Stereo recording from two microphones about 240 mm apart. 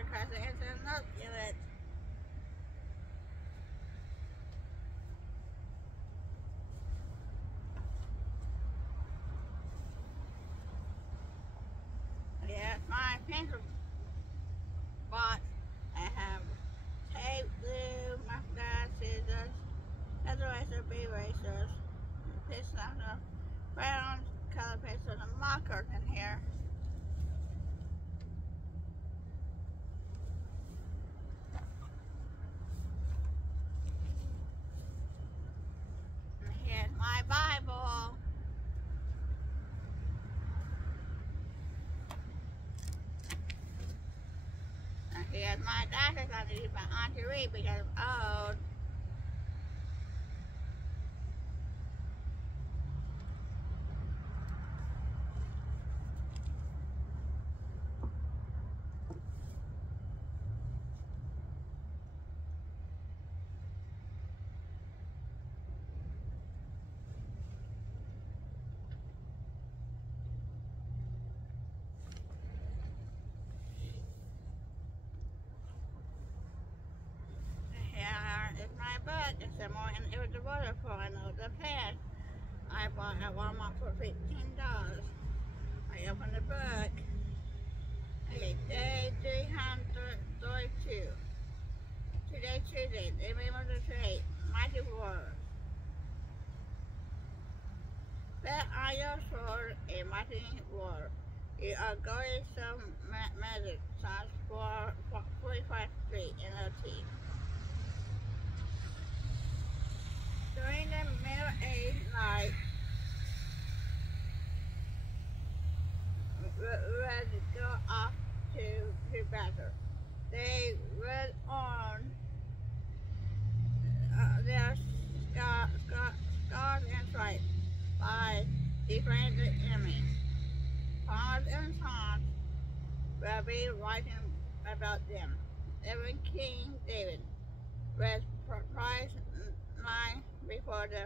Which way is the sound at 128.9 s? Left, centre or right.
Centre.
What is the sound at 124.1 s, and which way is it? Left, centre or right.
Vehicle, centre.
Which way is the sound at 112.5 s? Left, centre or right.
Right.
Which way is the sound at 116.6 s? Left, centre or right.
Centre.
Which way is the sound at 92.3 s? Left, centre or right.
Centre.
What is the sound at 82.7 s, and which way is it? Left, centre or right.
Speech, centre.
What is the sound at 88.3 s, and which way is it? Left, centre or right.
Vehicle, centre.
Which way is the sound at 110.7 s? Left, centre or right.
Centre.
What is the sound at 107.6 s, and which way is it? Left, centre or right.
Vehicle, centre.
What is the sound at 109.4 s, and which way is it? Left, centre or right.
Vehicle, right.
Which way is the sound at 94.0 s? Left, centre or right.
Centre.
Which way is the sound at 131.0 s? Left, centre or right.
Centre.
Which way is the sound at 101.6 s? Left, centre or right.
Centre.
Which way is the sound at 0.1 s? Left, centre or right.
Centre.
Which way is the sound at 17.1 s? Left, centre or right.
Centre.